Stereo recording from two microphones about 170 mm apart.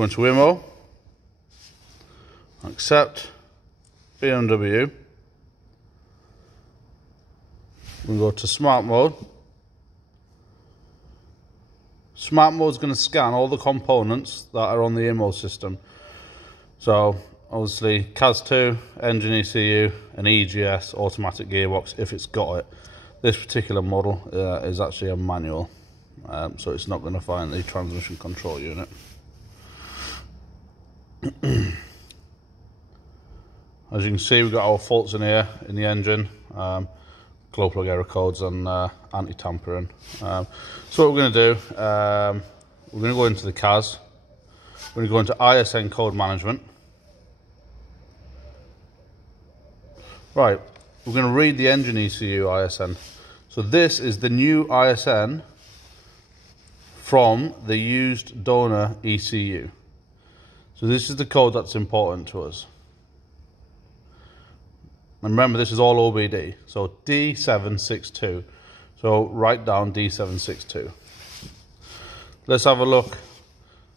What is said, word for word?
Into Wimo, accept B M W, we go to smart mode. Smart mode is going to scan all the components that are on the I M O system. So obviously C A S two, engine E C U, and E G S, automatic gearbox, if it's got it. This particular model uh, is actually a manual, um, so it's not going to find the transmission control unit. As you can see, we've got our faults in here in the engine, um, glow plug error codes and uh, anti-tampering. Um, so what we're going to do, um, we're going to go into the C A S, we're going to go into I S N code management. Right, we're going to read the engine E C U I S N. So this is the new I S N from the used donor E C U. So this is the code that's important to us. And remember, this is all O B D. So D seven six two. So write down D seven six two. Let's have a look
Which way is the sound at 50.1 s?
20° left (ahead or behind).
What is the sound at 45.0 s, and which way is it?
Speech, 20° left (ahead or behind).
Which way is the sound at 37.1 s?
20° left (ahead or behind).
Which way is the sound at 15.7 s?
20° left (ahead or behind).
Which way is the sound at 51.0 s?
20° left (ahead or behind).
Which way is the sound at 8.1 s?
25° left (ahead or behind).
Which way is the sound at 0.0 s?
10° left (ahead or behind).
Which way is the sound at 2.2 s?
10° left (ahead or behind).